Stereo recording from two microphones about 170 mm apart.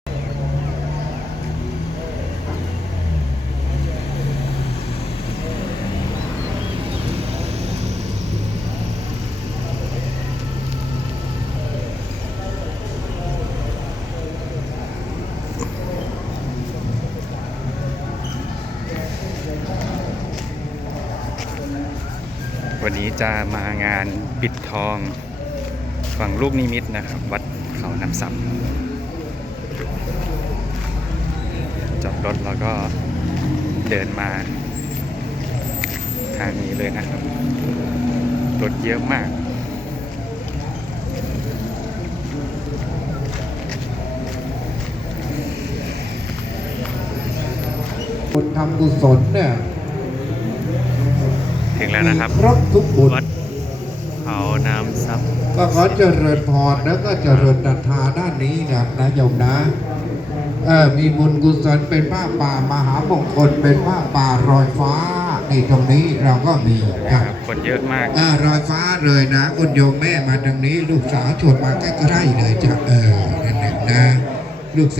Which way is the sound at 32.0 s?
15° right (ahead or behind).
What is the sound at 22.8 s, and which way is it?
Speech, 15° right (ahead or behind).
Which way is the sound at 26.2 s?
10° right (ahead or behind).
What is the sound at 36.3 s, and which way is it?
Speech, 5° right (ahead or behind).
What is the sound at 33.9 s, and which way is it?
Speech, 10° right (ahead or behind).